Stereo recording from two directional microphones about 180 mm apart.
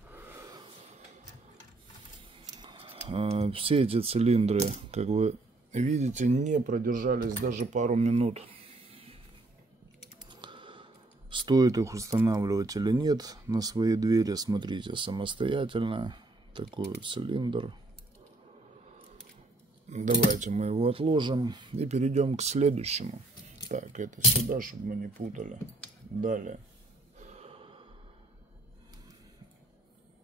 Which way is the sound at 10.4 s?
25° right (ahead or behind).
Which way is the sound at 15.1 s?
25° right (ahead or behind).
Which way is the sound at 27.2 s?
35° right (ahead or behind).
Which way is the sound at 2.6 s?
30° right (ahead or behind).